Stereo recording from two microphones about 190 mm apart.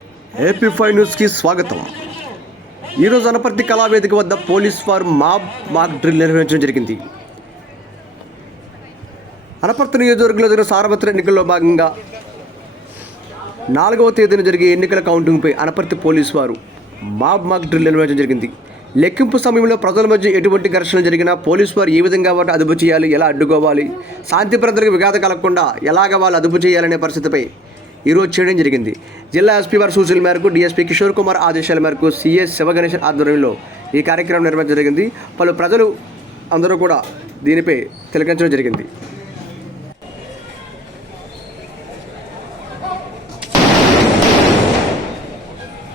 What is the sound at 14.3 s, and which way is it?
A man's voice, 5° right (ahead or behind).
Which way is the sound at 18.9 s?
5° right (ahead or behind).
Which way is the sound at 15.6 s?
60° right (ahead or behind).